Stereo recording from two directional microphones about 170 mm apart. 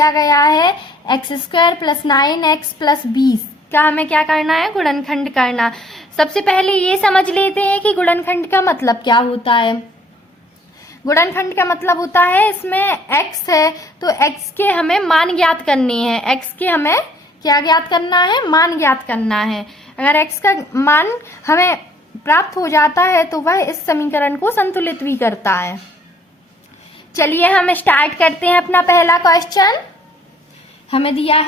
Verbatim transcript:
क्या गया है x square plus nine x plus बीस का हमें क्या करना है, गुणनखंड करना। सबसे पहले ये समझ लेते हैं कि गुणनखंड का मतलब क्या होता है। गुणनखंड का मतलब होता है इसमें x है तो x के हमें मान ज्ञात करने हैं। x के हमें क्या ज्ञात करना है, मान ज्ञात करना है। अगर x का मान हमें प्राप्त हो जाता है तो वह इस समीकरण को संतुलित भी करता है। चलिए हम स्टार्ट करते हैं अपना पहला क्वेश्चन। हमें दिया है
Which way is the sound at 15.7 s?
5° left (ahead or behind).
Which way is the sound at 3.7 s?
10° left (ahead or behind).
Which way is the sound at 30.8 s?
35° left (ahead or behind).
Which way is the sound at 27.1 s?
15° left (ahead or behind).